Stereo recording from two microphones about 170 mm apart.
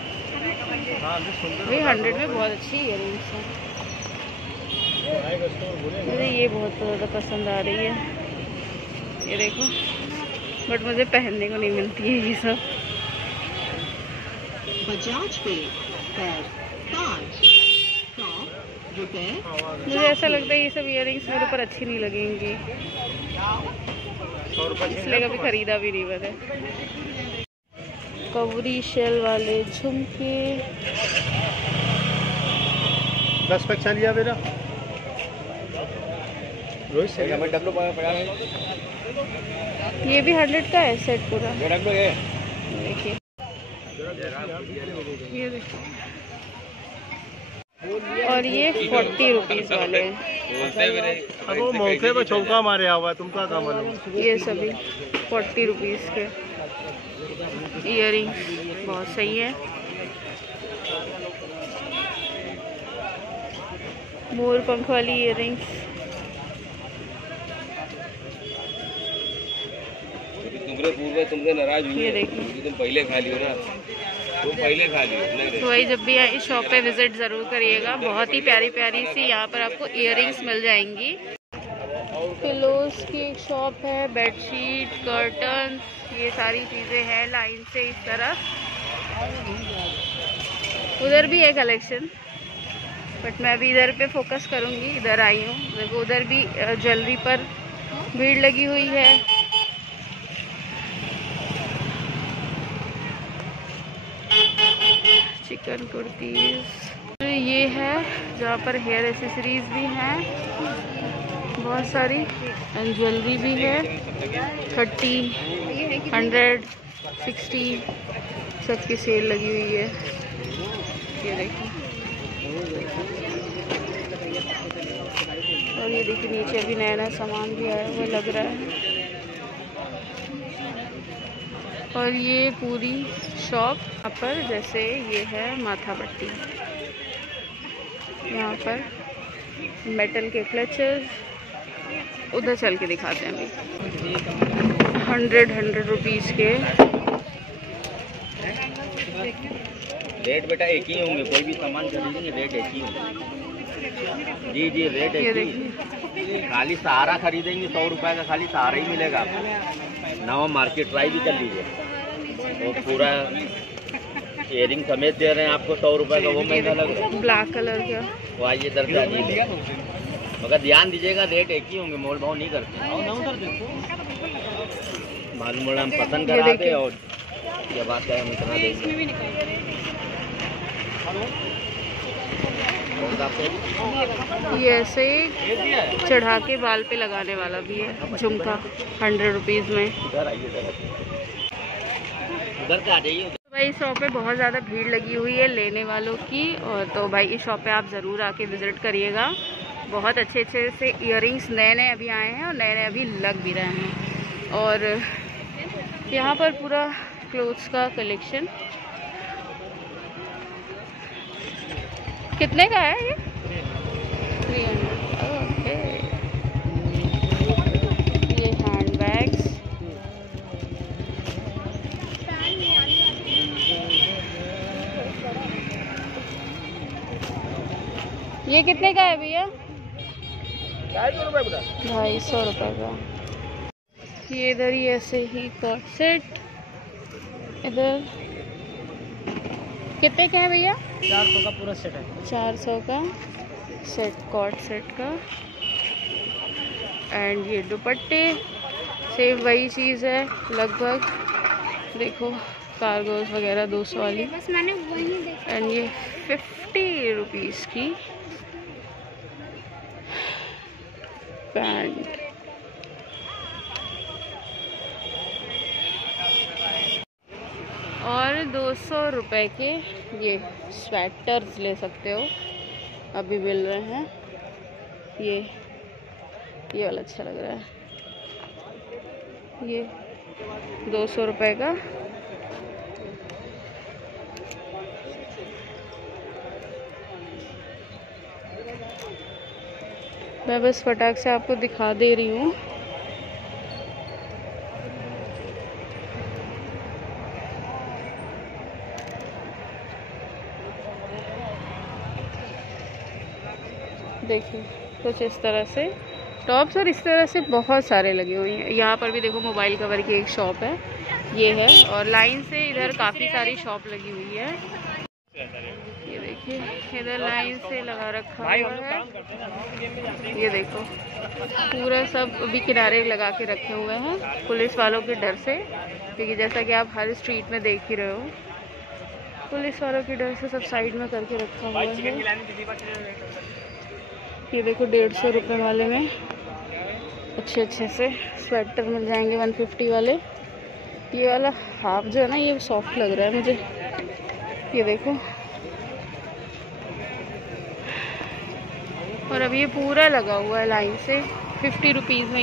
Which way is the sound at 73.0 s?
65° left (ahead or behind).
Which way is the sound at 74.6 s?
60° left (ahead or behind).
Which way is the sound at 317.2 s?
5° left (ahead or behind).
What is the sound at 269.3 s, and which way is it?
Speech, 30° left (ahead or behind).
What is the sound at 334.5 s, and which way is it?
Speech, 45° left (ahead or behind).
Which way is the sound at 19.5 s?
15° left (ahead or behind).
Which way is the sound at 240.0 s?
25° left (ahead or behind).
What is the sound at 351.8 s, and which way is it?
Speech, 35° left (ahead or behind).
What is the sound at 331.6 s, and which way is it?
Speech, 35° left (ahead or behind).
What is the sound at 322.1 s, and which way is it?
A woman's voice, 30° left (ahead or behind).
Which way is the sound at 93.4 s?
15° left (ahead or behind).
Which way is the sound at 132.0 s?
20° left (ahead or behind).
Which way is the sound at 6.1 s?
10° left (ahead or behind).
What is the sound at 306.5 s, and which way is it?
Speech, 25° left (ahead or behind).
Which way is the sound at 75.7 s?
Centre (ahead or behind).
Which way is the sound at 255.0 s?
25° left (ahead or behind).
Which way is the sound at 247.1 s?
15° left (ahead or behind).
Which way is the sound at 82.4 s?
15° left (ahead or behind).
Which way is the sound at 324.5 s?
15° left (ahead or behind).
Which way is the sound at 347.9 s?
5° left (ahead or behind).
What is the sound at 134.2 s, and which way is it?
Speech, 10° left (ahead or behind).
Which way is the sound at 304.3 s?
25° left (ahead or behind).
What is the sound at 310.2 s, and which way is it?
A woman's voice, 25° left (ahead or behind).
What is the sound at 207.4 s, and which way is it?
Speech, 25° left (ahead or behind).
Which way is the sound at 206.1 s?
5° left (ahead or behind).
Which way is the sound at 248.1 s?
25° left (ahead or behind).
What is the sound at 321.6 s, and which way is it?
Speech, 55° left (ahead or behind).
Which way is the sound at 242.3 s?
40° left (ahead or behind).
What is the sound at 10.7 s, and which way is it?
Speech, 10° left (ahead or behind).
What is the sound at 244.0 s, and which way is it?
Speech, 15° left (ahead or behind).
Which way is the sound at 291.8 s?
30° left (ahead or behind).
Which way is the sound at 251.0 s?
30° right (ahead or behind).